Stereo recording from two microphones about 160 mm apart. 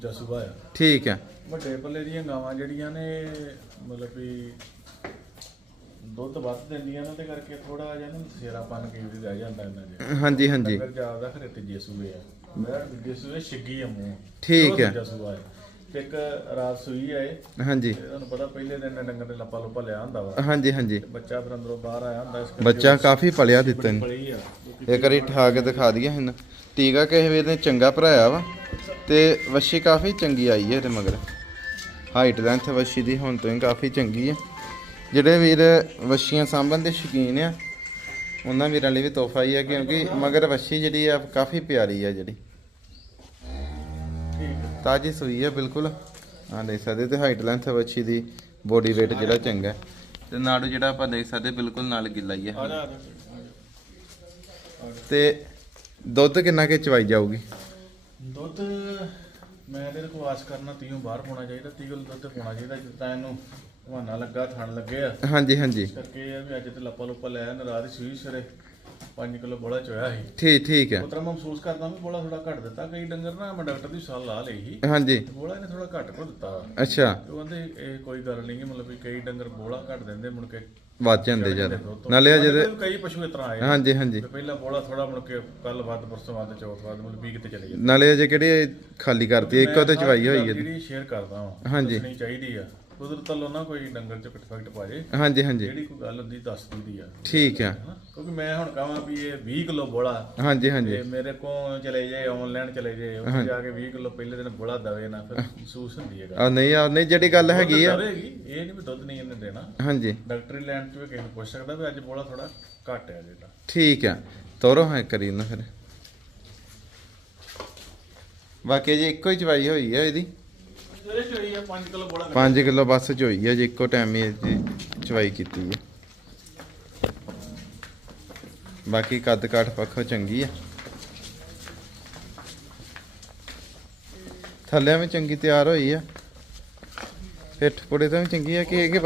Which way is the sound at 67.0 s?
25° right (ahead or behind).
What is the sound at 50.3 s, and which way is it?
A man's voice, 10° right (ahead or behind).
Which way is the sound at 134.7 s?
20° right (ahead or behind).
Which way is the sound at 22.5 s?
30° right (ahead or behind).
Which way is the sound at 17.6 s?
25° right (ahead or behind).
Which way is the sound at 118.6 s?
15° right (ahead or behind).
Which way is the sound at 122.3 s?
20° right (ahead or behind).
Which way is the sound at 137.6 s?
20° right (ahead or behind).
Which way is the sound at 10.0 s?
20° right (ahead or behind).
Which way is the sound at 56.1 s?
35° right (ahead or behind).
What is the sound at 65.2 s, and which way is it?
Speech, 25° right (ahead or behind).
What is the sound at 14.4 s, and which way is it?
A man's voice, 20° right (ahead or behind).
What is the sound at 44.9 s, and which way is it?
Speech, 20° right (ahead or behind).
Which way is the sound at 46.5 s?
20° right (ahead or behind).